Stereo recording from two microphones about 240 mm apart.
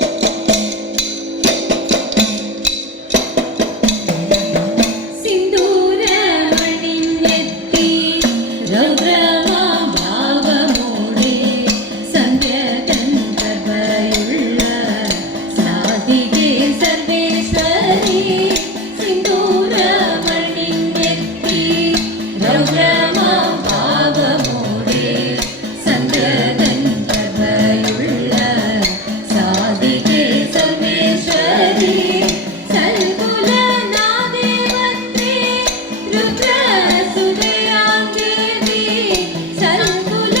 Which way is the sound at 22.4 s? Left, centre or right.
Right.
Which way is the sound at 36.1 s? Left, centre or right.
Right.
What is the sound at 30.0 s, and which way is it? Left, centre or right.
Music, right.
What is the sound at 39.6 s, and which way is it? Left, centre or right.
Music, right.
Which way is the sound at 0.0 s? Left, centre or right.
Right.